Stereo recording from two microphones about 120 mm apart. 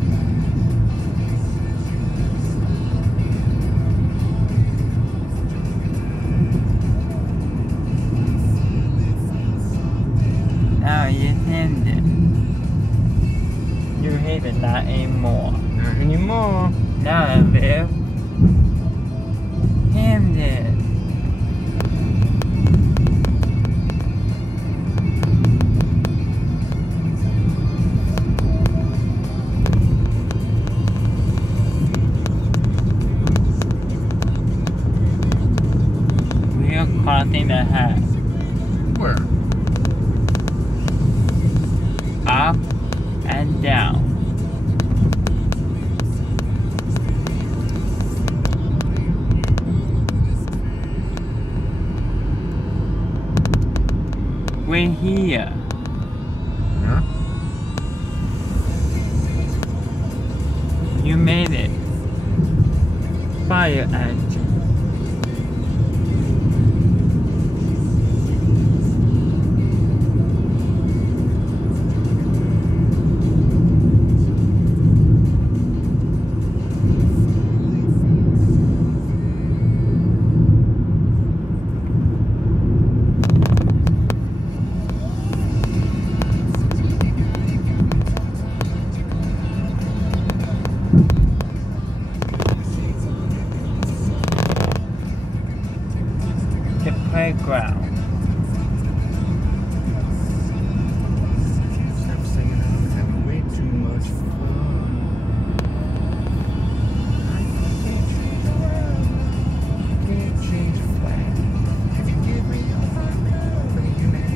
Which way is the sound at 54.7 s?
Centre (ahead or behind).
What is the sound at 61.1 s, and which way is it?
Vehicle, 5° right (ahead or behind).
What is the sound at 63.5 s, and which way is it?
Music, 15° right (ahead or behind).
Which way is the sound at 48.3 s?
25° left (ahead or behind).